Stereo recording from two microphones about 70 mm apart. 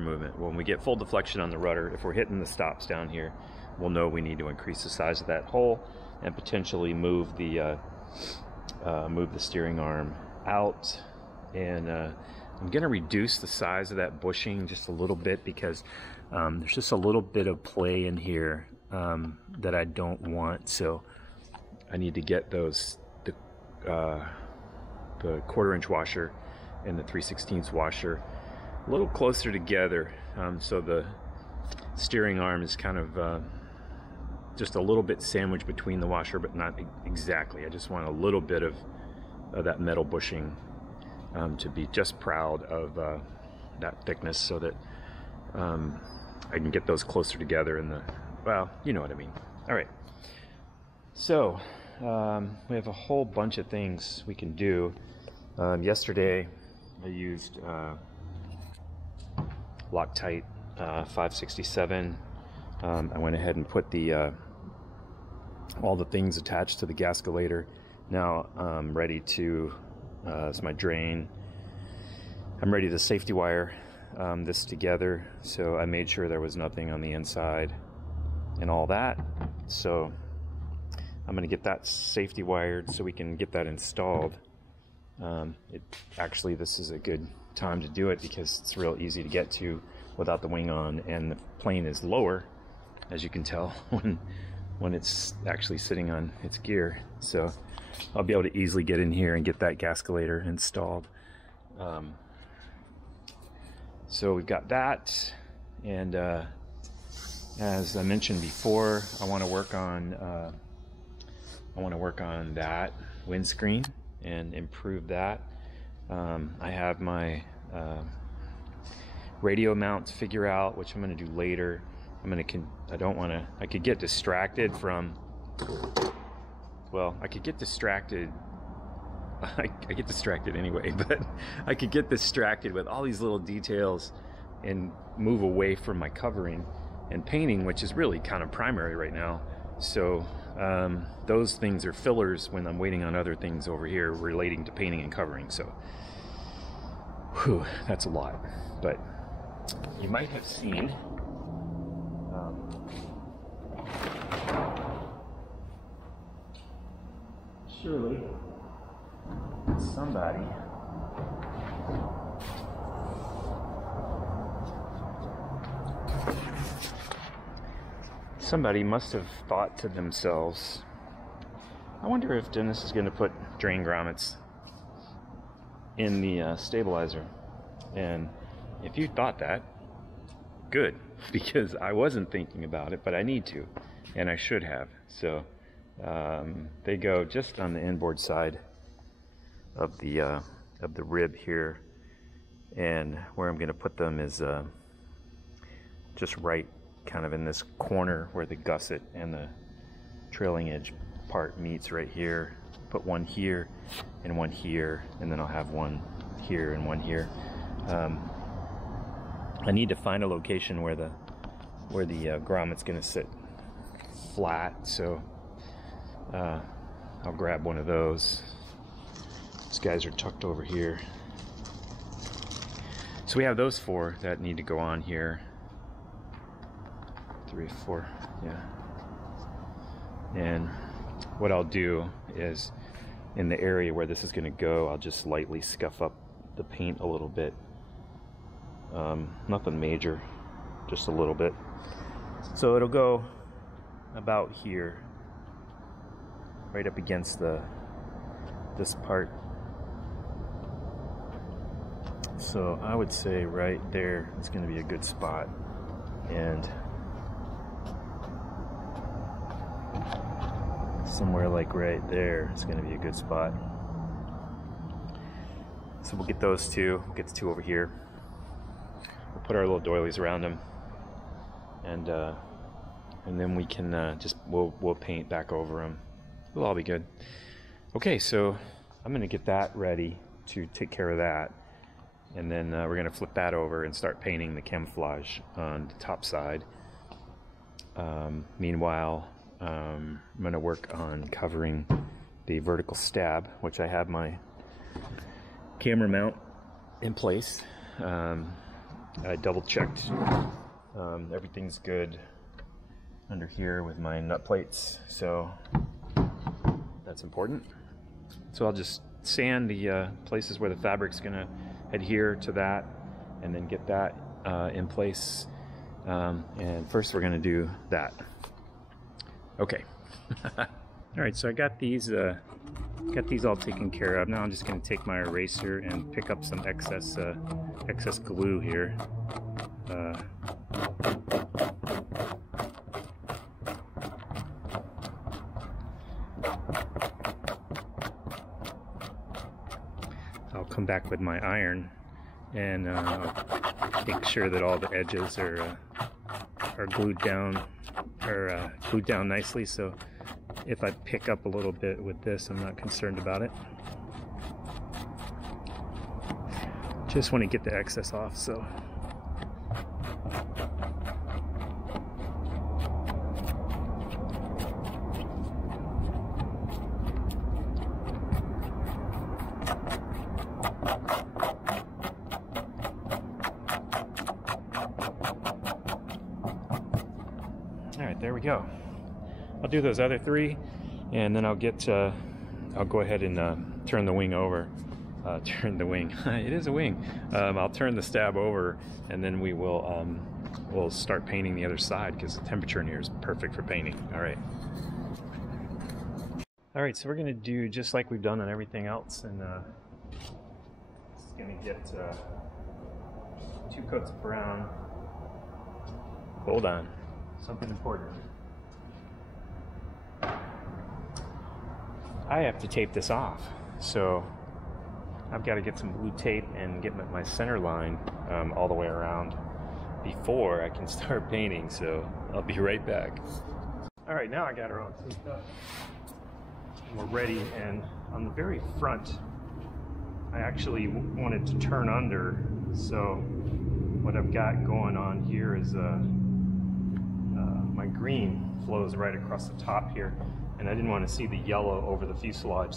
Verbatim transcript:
movement. When we get full deflection on the rudder, if we're hitting the stops down here, we'll know we need to increase the size of that hole and potentially move the uh, uh, move the steering arm out. And uh, I'm going to reduce the size of that bushing just a little bit because um, there's just a little bit of play in here um, that I don't want. So I need to get those the uh, the quarter inch washer and the three sixteenths washer a little closer together, um, so the steering arm is kind of uh, just a little bit sandwiched between the washer, but not exactly. I just want a little bit of, of that metal bushing um, to be just proud of uh, that thickness, so that um, I can get those closer together in the, well, you know what I mean. All right, so um, we have a whole bunch of things we can do. Um, yesterday I used uh, Loctite uh, five sixty-seven. Um, I went ahead and put the uh, all the things attached to the gascolator. Now I'm ready to, uh, it's my drain. I'm ready to safety wire um, this together. So I made sure there was nothing on the inside and all that. So I'm going to get that safety wired so we can get that installed. Um, it, actually, this is a good time to do it because it's real easy to get to without the wing on, and the plane is lower, as you can tell, when when it's actually sitting on its gear. So I'll be able to easily get in here and get that gascolator installed. Um, so we've got that, and uh, as I mentioned before, I want to work on uh, I want to work on that windscreen and improve that. Um, I have my uh, radio mount to figure out, which I'm going to do later. I'm going to, I don't want to, I could get distracted from, well, I could get distracted, I, I get distracted anyway, but I could get distracted with all these little details and move away from my covering and painting, which is really kind of primary right now. So um, those things are fillers when I'm waiting on other things over here relating to painting and covering. So whew, that's a lot. But you might have seen um, surely somebody somebody must have thought to themselves, I wonder if Dennis is going to put drain grommets in the uh, stabilizer. And if you thought that, good, because I wasn't thinking about it, but I need to, and I should have. So um, they go just on the inboard side of the uh, of the rib here, and where I'm going to put them is uh, just right kind of in this corner where the gusset and the trailing edge part meets right here. Put one here and one here, and then I'll have one here and one here. Um, I need to find a location where the where the uh, grommet's going to sit flat, so uh, I'll grab one of those. These guys are tucked over here. So we have those four that need to go on here. Three, four, yeah. And what I'll do is, in the area where this is going to go, I'll just lightly scuff up the paint a little bit Um, nothing major, just a little bit. So it'll go about here, right up against the this part. So I would say right there is going to be a good spot. And somewhere like right there is going to be a good spot. So we'll get those two, we'll get the two over here. We'll put our little doilies around them, and uh, and then we can uh, just we'll we'll paint back over them. It'll all be good. Okay, so I'm going to get that ready to take care of that, and then uh, we're going to flip that over and start painting the camouflage on the top side. Um, meanwhile, um, I'm going to work on covering the vertical stab, which I have my camera mount in place. Um, I double checked um, everything's good under here with my nut plates, so that's important. So I'll just sand the uh, places where the fabric's gonna adhere to that, and then get that uh, in place. Um, and first we're gonna do that. Okay. All right, so I got these uh, got these all taken care of. Now I'm just gonna take my eraser and pick up some excess uh, excess glue here. Uh, I'll come back with my iron and uh, make sure that all the edges are uh, are glued down, are uh, glued down nicely. So if I pick up a little bit with this, I'm not concerned about it. Just want to get the excess off, so. All right, there we go. I'll do those other three, and then I'll get, uh, I'll go ahead and uh, turn the wing over. Uh, turn the wing. It is a wing. Um, I'll turn the stab over, and then we will um, we'll start painting the other side, because the temperature in here is perfect for painting. All right. All right. So we're going to do just like we've done on everything else, and uh, just going to get uh, two coats of brown. Hold on. Something important. I have to tape this off, so I've got to get some blue tape and get my center line um, all the way around before I can start painting, so I'll be right back. All right, now I got her all taped up. We're ready, and on the very front, I actually wanted to turn under, so what I've got going on here is uh, uh, my green flows right across the top here, and I didn't want to see the yellow over the fuselage.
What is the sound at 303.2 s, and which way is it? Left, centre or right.
Speech, left.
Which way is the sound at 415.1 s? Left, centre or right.
Centre.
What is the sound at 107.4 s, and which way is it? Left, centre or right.
Speech, centre.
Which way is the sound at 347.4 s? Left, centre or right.
Left.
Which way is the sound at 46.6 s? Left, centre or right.
Centre.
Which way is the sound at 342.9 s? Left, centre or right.
Left.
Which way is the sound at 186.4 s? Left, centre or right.
Centre.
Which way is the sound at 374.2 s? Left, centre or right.
Left.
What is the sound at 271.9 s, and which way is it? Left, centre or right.
Speech, centre.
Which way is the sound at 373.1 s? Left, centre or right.
Left.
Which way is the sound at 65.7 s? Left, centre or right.
Left.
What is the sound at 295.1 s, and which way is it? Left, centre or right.
Speech, left.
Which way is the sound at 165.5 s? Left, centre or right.
Centre.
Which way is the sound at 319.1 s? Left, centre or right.
Centre.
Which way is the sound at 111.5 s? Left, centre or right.
Centre.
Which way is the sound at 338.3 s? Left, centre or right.
Centre.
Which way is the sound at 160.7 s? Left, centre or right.
Centre.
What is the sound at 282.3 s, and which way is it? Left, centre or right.
Speech, centre.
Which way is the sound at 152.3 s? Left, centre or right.
Left.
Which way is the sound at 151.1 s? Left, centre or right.
Right.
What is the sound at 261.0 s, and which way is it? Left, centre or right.
Vehicle, left.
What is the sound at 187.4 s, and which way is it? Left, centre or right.
Speech, left.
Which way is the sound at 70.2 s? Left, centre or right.
Left.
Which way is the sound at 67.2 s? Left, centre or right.
Left.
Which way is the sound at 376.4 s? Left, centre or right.
Left.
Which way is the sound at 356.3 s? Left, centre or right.
Centre.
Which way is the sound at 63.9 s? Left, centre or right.
Left.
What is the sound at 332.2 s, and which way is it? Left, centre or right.
Wood, left.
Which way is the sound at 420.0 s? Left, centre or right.
Centre.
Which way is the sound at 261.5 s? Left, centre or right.
Left.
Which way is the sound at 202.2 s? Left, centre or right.
Centre.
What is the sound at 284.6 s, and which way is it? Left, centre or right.
Speech, left.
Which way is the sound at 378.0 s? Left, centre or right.
Centre.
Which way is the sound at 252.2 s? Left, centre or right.
Left.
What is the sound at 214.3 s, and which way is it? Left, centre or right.
Speech, centre.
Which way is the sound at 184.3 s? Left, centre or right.
Centre.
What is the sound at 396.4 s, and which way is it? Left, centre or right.
Speech, centre.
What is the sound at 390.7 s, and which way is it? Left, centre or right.
Speech, centre.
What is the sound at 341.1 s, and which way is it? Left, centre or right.
Speech, centre.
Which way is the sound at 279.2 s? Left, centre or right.
Left.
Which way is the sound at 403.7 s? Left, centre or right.
Left.